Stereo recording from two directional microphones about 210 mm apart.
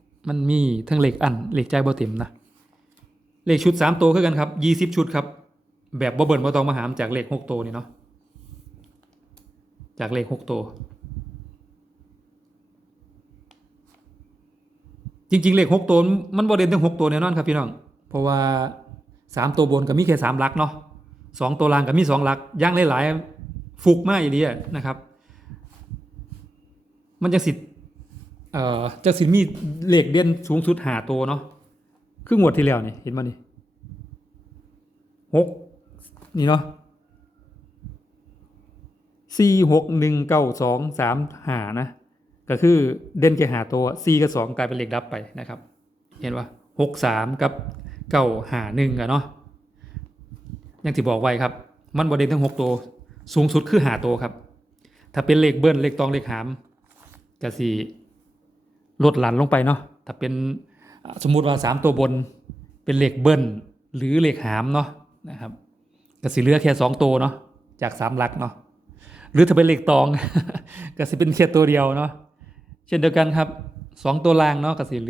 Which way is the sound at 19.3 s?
15° right (ahead or behind).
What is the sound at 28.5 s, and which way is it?
Speech, 20° right (ahead or behind).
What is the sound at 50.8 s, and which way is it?
A man's voice, centre (ahead or behind).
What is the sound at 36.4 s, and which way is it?
A man's voice, 20° left (ahead or behind).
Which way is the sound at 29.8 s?
20° left (ahead or behind).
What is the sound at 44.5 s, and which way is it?
Speech, 5° left (ahead or behind).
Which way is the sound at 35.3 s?
10° left (ahead or behind).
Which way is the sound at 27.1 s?
Centre (ahead or behind).